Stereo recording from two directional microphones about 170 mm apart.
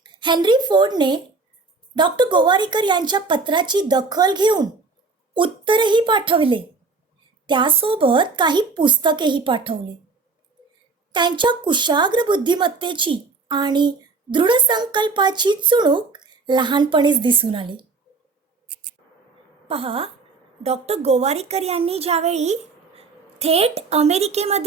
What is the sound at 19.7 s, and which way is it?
A woman's voice, 35° right (ahead or behind).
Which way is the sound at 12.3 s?
25° right (ahead or behind).